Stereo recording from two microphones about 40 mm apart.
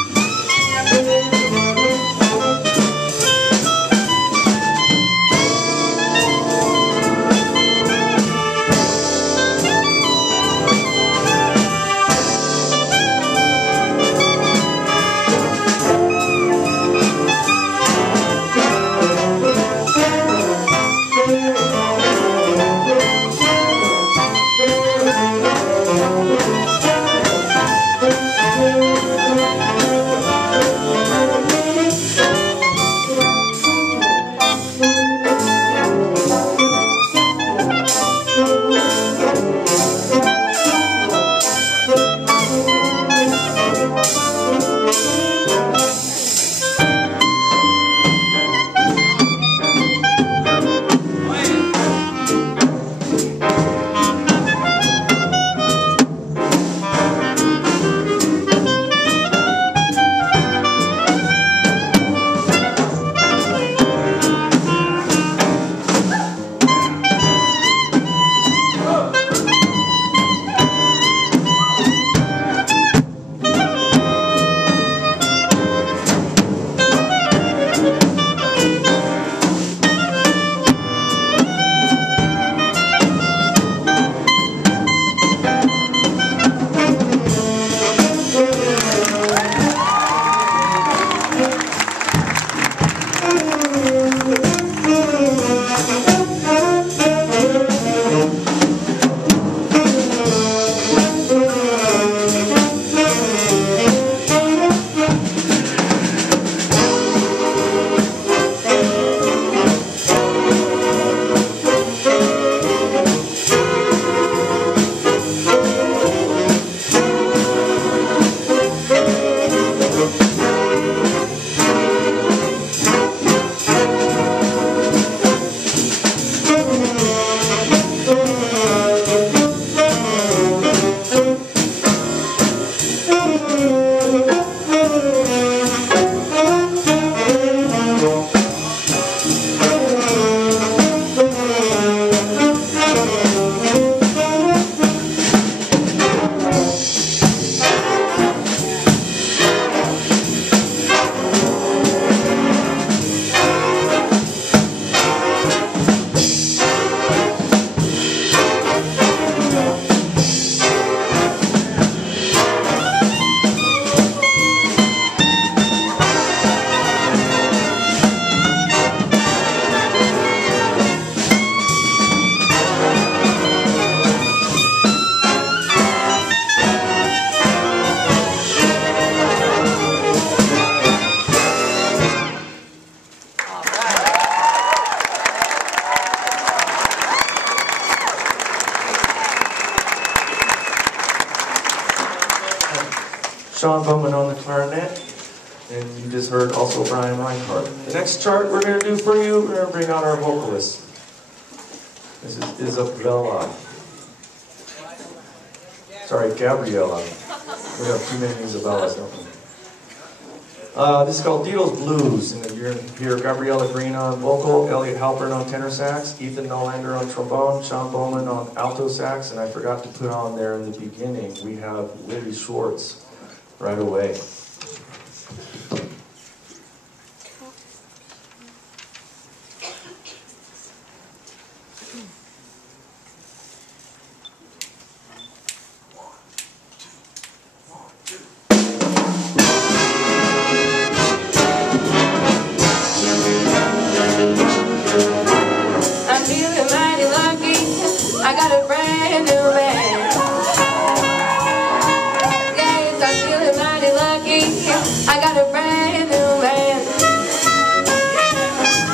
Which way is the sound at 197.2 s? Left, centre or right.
Centre.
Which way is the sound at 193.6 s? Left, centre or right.
Centre.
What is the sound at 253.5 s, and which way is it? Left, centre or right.
Music, centre.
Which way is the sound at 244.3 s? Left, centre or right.
Centre.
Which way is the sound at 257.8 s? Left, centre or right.
Centre.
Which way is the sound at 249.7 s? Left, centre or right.
Right.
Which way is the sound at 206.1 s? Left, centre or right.
Centre.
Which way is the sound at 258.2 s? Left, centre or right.
Centre.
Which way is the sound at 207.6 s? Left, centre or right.
Centre.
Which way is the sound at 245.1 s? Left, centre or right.
Centre.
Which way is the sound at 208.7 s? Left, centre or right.
Left.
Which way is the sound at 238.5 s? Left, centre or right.
Centre.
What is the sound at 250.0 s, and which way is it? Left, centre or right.
Music, centre.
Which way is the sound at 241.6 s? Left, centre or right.
Centre.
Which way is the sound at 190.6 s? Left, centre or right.
Right.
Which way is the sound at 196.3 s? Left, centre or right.
Centre.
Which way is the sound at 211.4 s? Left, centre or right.
Right.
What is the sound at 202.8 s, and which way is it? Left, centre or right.
Speech, centre.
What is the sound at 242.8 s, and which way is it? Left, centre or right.
Music, centre.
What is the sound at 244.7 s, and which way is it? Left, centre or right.
Brass instrument, centre.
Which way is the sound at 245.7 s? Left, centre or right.
Centre.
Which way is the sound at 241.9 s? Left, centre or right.
Centre.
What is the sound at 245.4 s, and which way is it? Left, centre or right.
Music, centre.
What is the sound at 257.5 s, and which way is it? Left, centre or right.
Music, centre.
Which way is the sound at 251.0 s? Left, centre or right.
Centre.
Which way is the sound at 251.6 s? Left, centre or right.
Centre.